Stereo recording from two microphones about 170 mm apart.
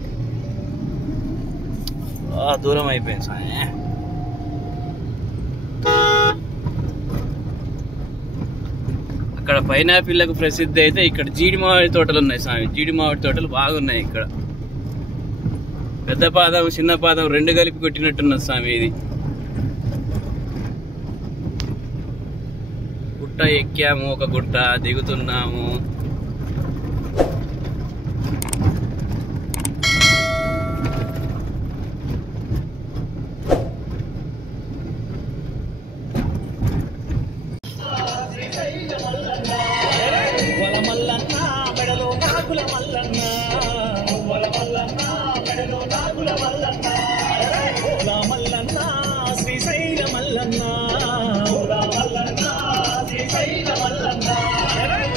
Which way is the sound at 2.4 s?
10° right (ahead or behind).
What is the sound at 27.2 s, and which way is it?
Vehicle, centre (ahead or behind).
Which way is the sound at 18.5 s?
5° right (ahead or behind).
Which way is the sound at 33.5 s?
Centre (ahead or behind).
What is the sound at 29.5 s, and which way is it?
Bell, centre (ahead or behind).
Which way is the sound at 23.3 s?
10° right (ahead or behind).